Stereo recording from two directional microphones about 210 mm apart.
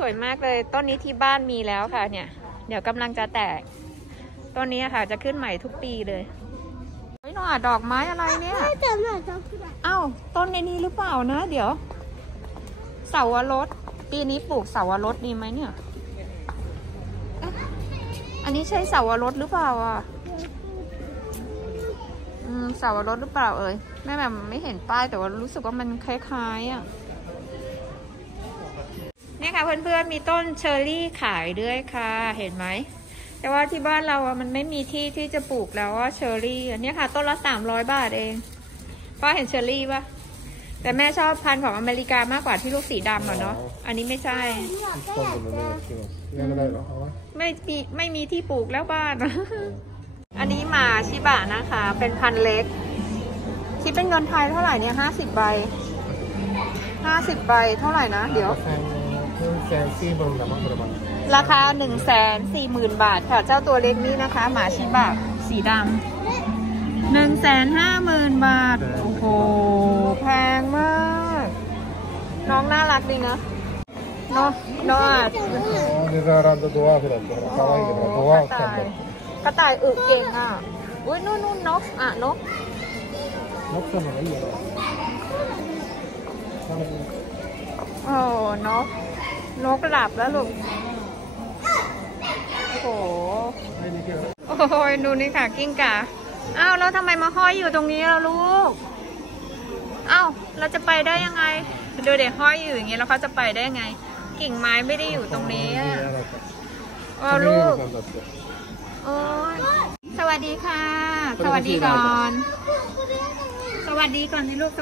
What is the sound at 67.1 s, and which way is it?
A woman's voice, 5° left (ahead or behind).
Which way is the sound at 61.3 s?
10° left (ahead or behind).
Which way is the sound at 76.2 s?
40° left (ahead or behind).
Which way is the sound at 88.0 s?
10° left (ahead or behind).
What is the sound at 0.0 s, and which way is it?
A woman's voice, 5° left (ahead or behind).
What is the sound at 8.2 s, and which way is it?
A woman's voice, 15° left (ahead or behind).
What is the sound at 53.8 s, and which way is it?
A woman's voice, 15° left (ahead or behind).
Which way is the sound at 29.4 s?
Centre (ahead or behind).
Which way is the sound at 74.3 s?
10° left (ahead or behind).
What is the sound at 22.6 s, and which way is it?
A woman's voice, 15° left (ahead or behind).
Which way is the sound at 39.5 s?
5° left (ahead or behind).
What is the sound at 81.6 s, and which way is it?
A woman's voice, 20° left (ahead or behind).